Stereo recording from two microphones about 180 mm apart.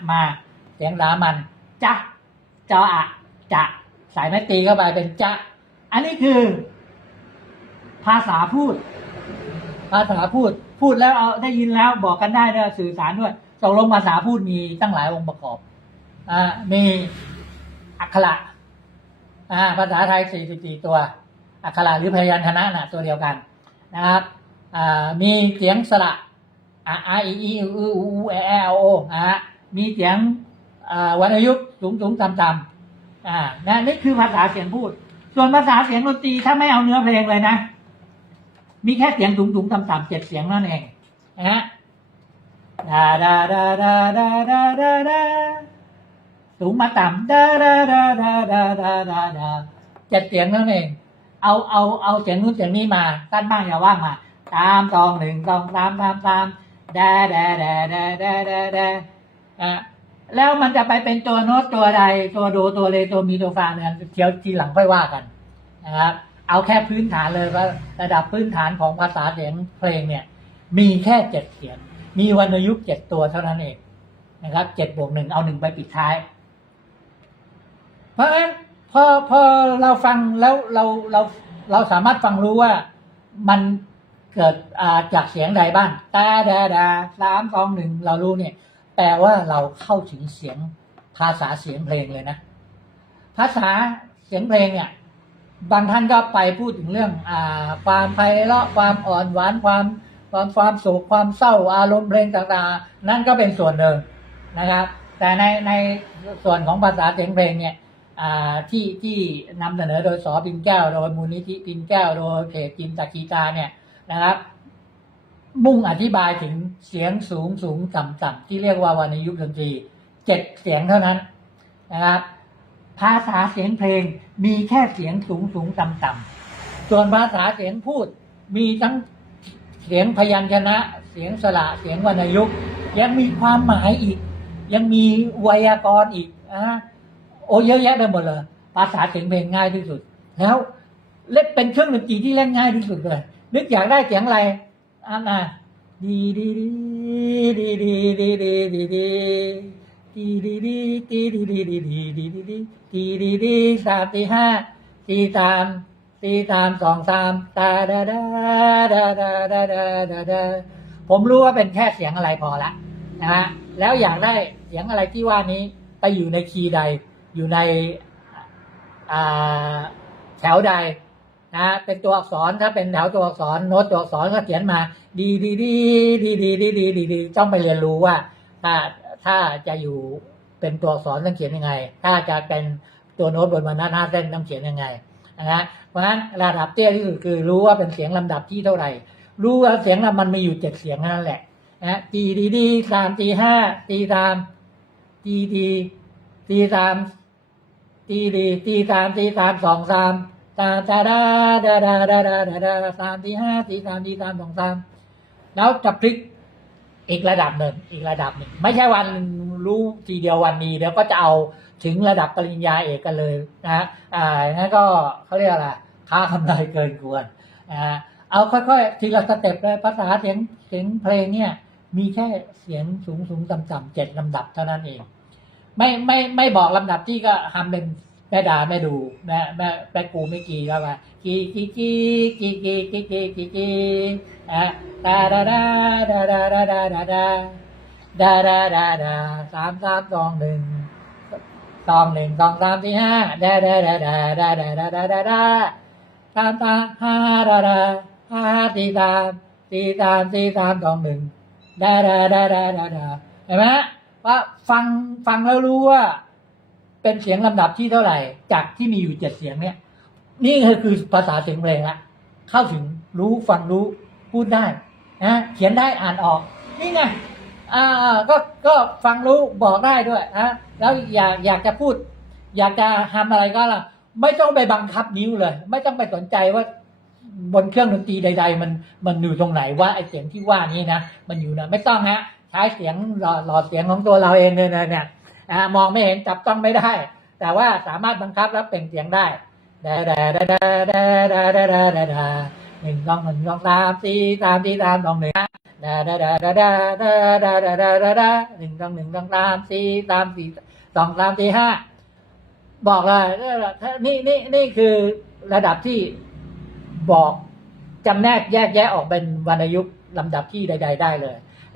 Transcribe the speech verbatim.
มาเสียงสามัญจะจออะจะใส่ไม้ตีเข้าไปเป็นจะอันนี้คือภาษาพูดภาษาพูดพูดแล้วเอาได้ยินแล้วบอกกันได้ด้วยสื่อสารด้วยตกลงภาษาพูดมีตั้งหลายองค์ประกอบอ่ามีอักขระอ่าภาษาไทยสี่สิบสี่ตัวอักขระหรือพยัญชนะน่ะตัวเดียวกันนะครับอ่ามีเสียงสระอ่าออีอีอืออูแอแอโออ่ามีเสียงอ่าวรรณยุกต์สูงสูงต่ำต่ำอ่านะนี่คือภาษาเสียงพูดส่วนภาษาเสียงดนตรีถ้าไม่เอาเนื้อเพลงเลยนะมีแค่เสียงสูงสูงต่ำต่ำเจ็ดเสียงนั่นเองนะฮะดาดาดาดาดาดาดาดาสูงมาต่ำดาดาดาดาดาดาดาดาเจ็ดเสียงนั่นเองเอาเอาเอาเสียงนู้นเสียงนี้มาสั้นบ้างอย่าว่างมาตามตองหนึ่งตองตามตามตามดาดาดาดาดาดาดาอ่ะแล้วมันจะไปเป็นตัวโน้ตตัวใดตัวโดตัวเรตัวมีตัวฟาเนี่ยเที่ยวทีหลังค่อยว่ากันนะครับเอาแค่พื้นฐานเลยว่าระดับพื้นฐานของภาษาเสียงเพลงเนี่ยมีแค่เจ็ดเสียงมีวรรณยุกต์เจ็ดตัวเท่านั้นเองนะครับเจ็ดบวกหนึ่งเอาหนึ่งไปปิดท้ายเพราะฉะนั้นพอพอเราฟังแล้วเราเราเราสามารถฟังรู้ว่ามันเกิดจากเสียงใดบ้างตาดาดาสามสองหนึ่งเรารู้เนี่ยแปลว่าเราเข้าถึงเสียงภาษาเสียงเพลงเลยนะภาษาเสียงเพลงเนี่ยบางท่านก็ไปพูดถึงเรื่องอ่าความไพเราะความอ่อนหวานความความความโศกความเศร้าอารมณ์เพลงต่างๆนั่นก็เป็นส่วนหนึ่งนะครับแต่ในในส่วนของภาษาเสียงเพลงเนี่ยอ่าที่ที่นำเสนอโดยสอปิ่นแก้วโดยมูลนิธิปิ่นแก้วโดยเพจจินตกีตาเนี่ยนะครับมุ่งอธิบายถึงเสียงสูงสูงต่ำต่ำที่เรียกว่าวรรณยุกต์ดนตรีเจ็ดเสียงเท่านั้นนะครับภาษาเสียงเพลงมีแค่เสียงสูงสูงต่ำต่ำส่วนภาษาเสียงพูดมีทั้งเสียงพยัญชนะเสียงสระเสียงวรรณยุกต์ยังมีความหมายอีกยังมีไวยากรณ์อีกอ่ะโอ้เยอะแยะไปหมดเลยภาษาเสียงเพลงง่ายที่สุดแล้วเล่นเป็นเครื่องดนตรีที่เล่นง่ายที่สุดเลยนึกอยากได้เสียงอะไรอ่ะนะดีดีดีดีดีดีดีดีดีดีดีดีดีดีดีดีดีดีดีดีดีดีสามสี่ห้าสี่สามสี่สามสองสามตาดาดาดาดาดาดาดาดาผมรู้ว่าเป็นแค่เสียงอะไรพอละนะฮะแล้วอยากได้เสียงอะไรที่ว่านี้ไปอยู่ในคีย์ใดอยู่ใน แถวใดนะเป็นตัวอักษรถ้าเป็นแถวตัวอักษรโน้ตตัวอักษรก็เขียนมาดีดีดีดีดีดีดีดีดีต้องไปเรียนรู้ว่าถ้าถ้าจะอยู่เป็นตัวอักษรต้องเขียนยังไงถ้าจะเป็นตัวโน้ตบนบรรทัดห้าเส้นต้องเขียนยังไงนะเพราะฉะนั้นระดับเตี้ยที่สุดคือรู้ว่าเป็นเสียงลำดับที่เท่าไหร่รู้ว่าเสียงมันมีอยู่เจ็ดเสียงนั่นแหละนะตีดีดีสามตีห้าตีตามตีดีตีตามตีดีตีตามตีตามสองสามตาตาดาดาดาดาดาดาดาสามตีห้าตีสามตีสามสองสามแล้วจะพลิกอีกระดับหนึ่งอีกระดับหนึ่งไม่ใช่วันรู้ทีเดียววันนี้เดี๋ยวก็จะเอาถึงระดับปริญญาเอกกันเลยนะฮะอ่างั้นก็เขาเรียกอะไรค้ากำไรเกินควรอ่าเอาค่อยๆทีละสเต็ปเลยภาษาเสียงเสียงเพลงเนี่ยมีแค่เสียงสูงสูงต่ำต่ำเจ็ดลำดับเท่านั้นเองไม่ไม่ไม่บอกลำดับที่ก็ทำเป็นแม่ดาแม่ดูแม่แม่แม่กูไม่กี่แล้วไงกี่กี่กี่กี่กี่กี่กี่กี่กี่อ่ะดาดาดาดาดาดาดาดาดาดาดาดาดาสามสามสองหนึ่งสองหนึ่งสองสามสี่ห้าดาดาดาดาดาดาดาดาดาดาสามสามห้าดาดาห้าสี่สามสี่สามสี่สามสองหนึ่งดาดาดาดาดาดาเห็นไหมว่าฟังฟังแล้วรู้ว่าเป็นเสียงลำดับที่เท่าไหร่จากที่มีอยู่เจ็ดเสียงเนี่ยนี่คือภาษาเสียงเพลงละเข้าถึงรู้ฟังรู้พูดได้นะเขียนได้อ่านออกนี่ไงอ่าก็ก็ฟังรู้บอกได้ด้วยนะแล้วอยากอยากจะพูดอยากจะทำอะไรก็ล่ะไม่ต้องไปบังคับนิ้วเลยไม่ต้องไปสนใจว่าบนเครื่องดนตรีใดๆมันมันอยู่ตรงไหนว่าไอเสียงที่ว่านี้นะมันอยู่นะไม่ต้องฮะใช้เสียงหลอดหลอดเสียงของตัวเราเองเลยเนี่ยอ่ามองไม่เห็นจับต้องไม่ได้แต่ว่าสามารถบังคับแล้วเปล่งเสียงได้ดาดาดาดาดาดาดาดาดาดาหนึ่งสองหนึ่งสองสามสี่สามสี่สามสองหนึ่งดาดาดาดาดาดาดาดาดาดาดาหนึ่งสองหนึ่งสองสามสี่สามสี่สองสามสี่ห้าบอกเลยนี่นี่นี่คือระดับที่บอกจำแนกแยกแยะออกเป็นวรรณยุกต์ลำดับที่ใดๆได้เลย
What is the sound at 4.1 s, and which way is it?
Speech, 15° right (ahead or behind).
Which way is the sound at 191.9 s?
20° right (ahead or behind).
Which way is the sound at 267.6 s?
25° right (ahead or behind).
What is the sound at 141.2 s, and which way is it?
A woman's voice, 25° right (ahead or behind).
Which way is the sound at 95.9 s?
25° right (ahead or behind).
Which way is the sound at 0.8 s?
25° right (ahead or behind).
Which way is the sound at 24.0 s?
25° right (ahead or behind).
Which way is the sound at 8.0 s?
15° right (ahead or behind).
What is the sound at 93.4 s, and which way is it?
Speech, 25° right (ahead or behind).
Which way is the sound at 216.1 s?
20° right (ahead or behind).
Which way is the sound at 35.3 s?
15° right (ahead or behind).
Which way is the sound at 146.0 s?
20° right (ahead or behind).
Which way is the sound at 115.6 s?
25° right (ahead or behind).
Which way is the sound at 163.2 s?
20° right (ahead or behind).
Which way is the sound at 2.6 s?
20° right (ahead or behind).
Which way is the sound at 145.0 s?
20° right (ahead or behind).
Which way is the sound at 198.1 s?
20° right (ahead or behind).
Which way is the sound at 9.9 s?
25° right (ahead or behind).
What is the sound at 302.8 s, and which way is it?
Mantra, 20° right (ahead or behind).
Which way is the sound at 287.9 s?
20° right (ahead or behind).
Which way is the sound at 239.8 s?
20° right (ahead or behind).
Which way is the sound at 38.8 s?
10° right (ahead or behind).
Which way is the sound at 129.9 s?
25° right (ahead or behind).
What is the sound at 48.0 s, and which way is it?
Mantra, 15° right (ahead or behind).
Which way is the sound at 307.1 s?
15° right (ahead or behind).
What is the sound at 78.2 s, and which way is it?
Speech, 25° right (ahead or behind).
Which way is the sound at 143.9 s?
20° right (ahead or behind).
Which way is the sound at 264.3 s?
25° right (ahead or behind).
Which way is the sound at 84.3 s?
25° right (ahead or behind).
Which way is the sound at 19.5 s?
25° right (ahead or behind).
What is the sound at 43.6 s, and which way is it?
A woman's voice, 15° right (ahead or behind).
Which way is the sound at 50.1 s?
25° right (ahead or behind).